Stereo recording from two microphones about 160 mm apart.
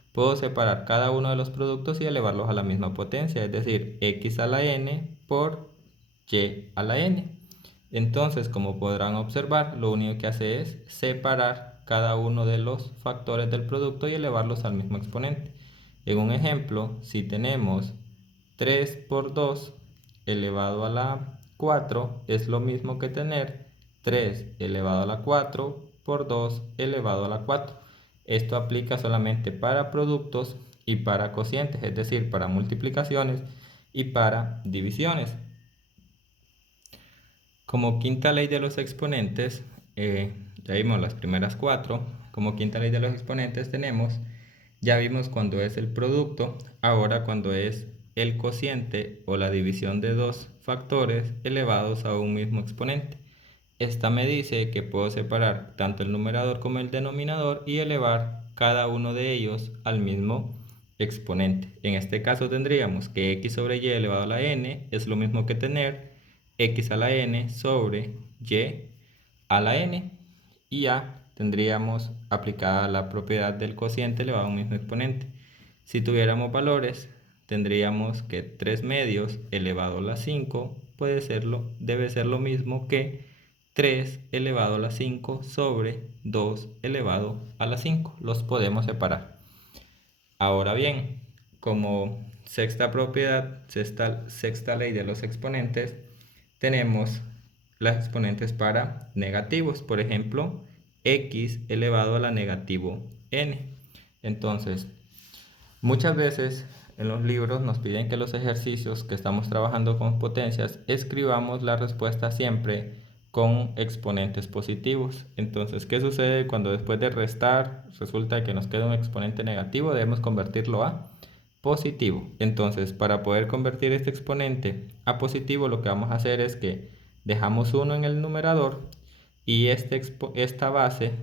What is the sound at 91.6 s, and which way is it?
A man's voice, 50° right (ahead or behind).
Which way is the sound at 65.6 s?
50° right (ahead or behind).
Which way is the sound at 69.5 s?
40° right (ahead or behind).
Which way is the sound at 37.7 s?
40° right (ahead or behind).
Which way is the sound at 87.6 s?
45° right (ahead or behind).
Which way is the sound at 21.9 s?
30° right (ahead or behind).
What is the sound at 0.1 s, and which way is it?
Speech, 35° right (ahead or behind).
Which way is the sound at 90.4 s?
40° right (ahead or behind).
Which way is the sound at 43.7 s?
55° right (ahead or behind).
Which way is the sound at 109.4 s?
30° right (ahead or behind).